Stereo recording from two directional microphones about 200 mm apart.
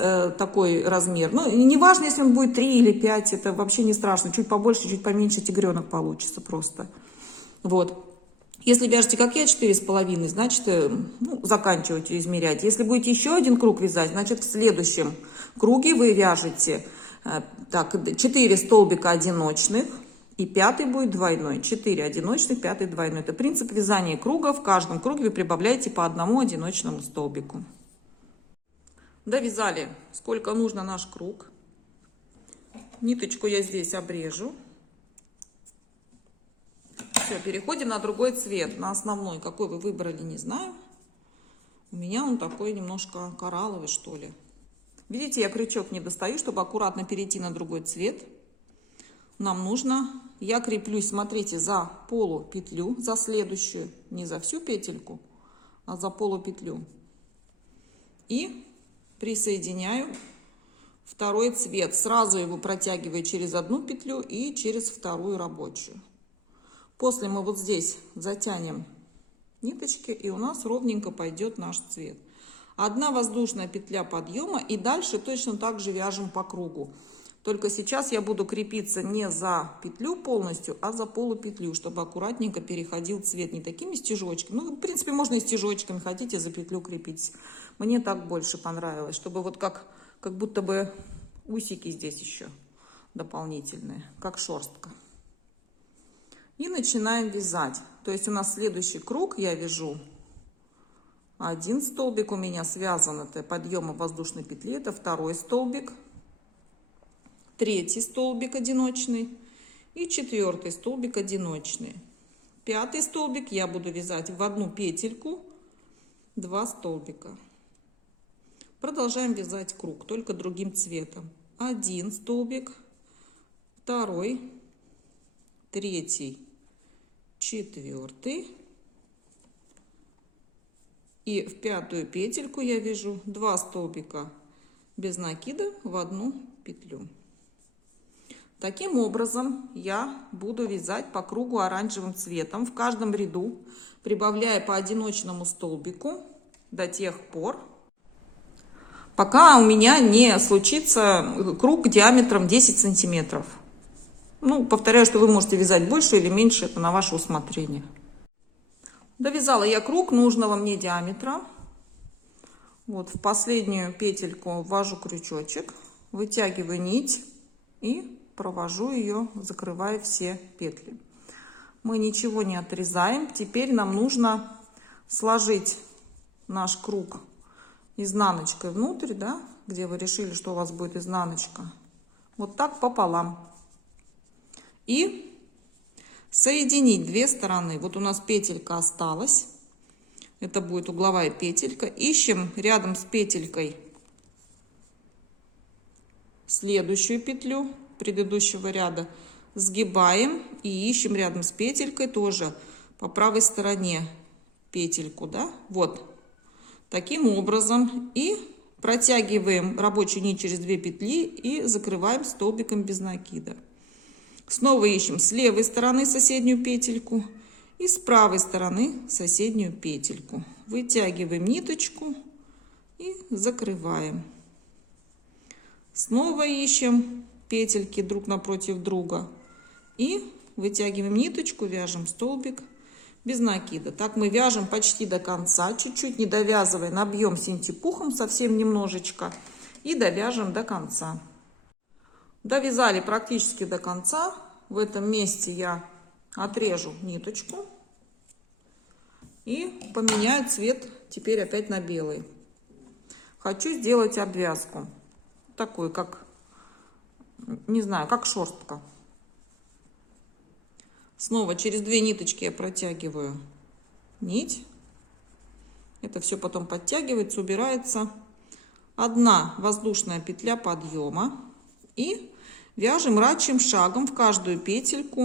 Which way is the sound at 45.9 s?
10° right (ahead or behind).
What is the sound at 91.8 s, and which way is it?
A woman's voice, 10° right (ahead or behind).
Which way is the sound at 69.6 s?
15° right (ahead or behind).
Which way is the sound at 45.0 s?
10° right (ahead or behind).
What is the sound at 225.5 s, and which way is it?
A woman's voice, 35° right (ahead or behind).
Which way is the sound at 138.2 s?
25° right (ahead or behind).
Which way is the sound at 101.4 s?
15° right (ahead or behind).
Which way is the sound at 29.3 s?
5° right (ahead or behind).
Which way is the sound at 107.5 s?
25° right (ahead or behind).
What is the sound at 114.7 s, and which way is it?
Speech, 30° right (ahead or behind).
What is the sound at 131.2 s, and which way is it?
Speech, 30° right (ahead or behind).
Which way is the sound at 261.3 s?
30° right (ahead or behind).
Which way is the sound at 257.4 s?
10° right (ahead or behind).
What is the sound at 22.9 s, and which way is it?
A woman's voice, 10° right (ahead or behind).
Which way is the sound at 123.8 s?
30° right (ahead or behind).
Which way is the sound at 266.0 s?
25° right (ahead or behind).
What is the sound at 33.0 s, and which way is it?
A woman's voice, 5° right (ahead or behind).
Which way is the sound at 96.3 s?
15° right (ahead or behind).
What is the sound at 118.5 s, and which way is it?
Speech, 30° right (ahead or behind).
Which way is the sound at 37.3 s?
5° right (ahead or behind).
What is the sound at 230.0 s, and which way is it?
Speech, 35° right (ahead or behind).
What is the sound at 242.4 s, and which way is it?
A woman's voice, 5° right (ahead or behind).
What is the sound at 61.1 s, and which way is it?
A man's voice, 30° right (ahead or behind).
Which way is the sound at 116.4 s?
30° right (ahead or behind).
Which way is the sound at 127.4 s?
30° right (ahead or behind).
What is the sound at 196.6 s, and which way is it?
A man's voice, 25° right (ahead or behind).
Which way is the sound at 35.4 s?
10° right (ahead or behind).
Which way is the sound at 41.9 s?
30° right (ahead or behind).